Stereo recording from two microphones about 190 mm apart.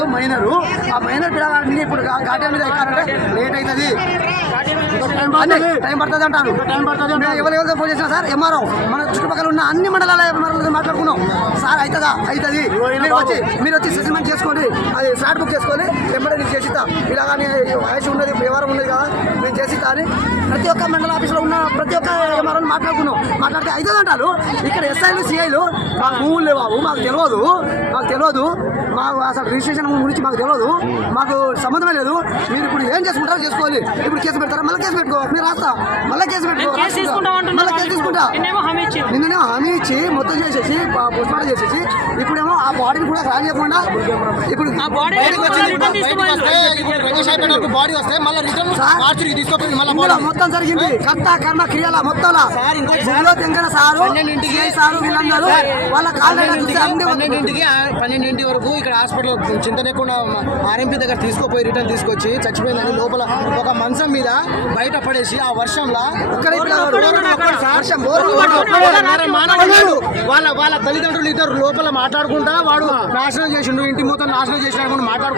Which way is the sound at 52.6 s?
40° left (ahead or behind).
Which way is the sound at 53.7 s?
15° right (ahead or behind).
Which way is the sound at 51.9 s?
20° right (ahead or behind).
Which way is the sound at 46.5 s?
30° left (ahead or behind).